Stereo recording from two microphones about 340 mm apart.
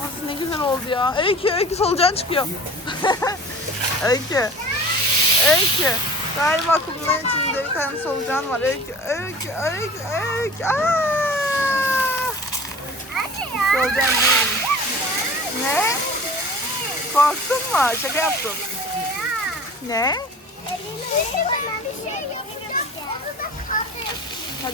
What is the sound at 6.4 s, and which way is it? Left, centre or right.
Speech, centre.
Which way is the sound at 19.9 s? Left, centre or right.
Centre.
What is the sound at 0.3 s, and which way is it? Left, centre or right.
Speech, centre.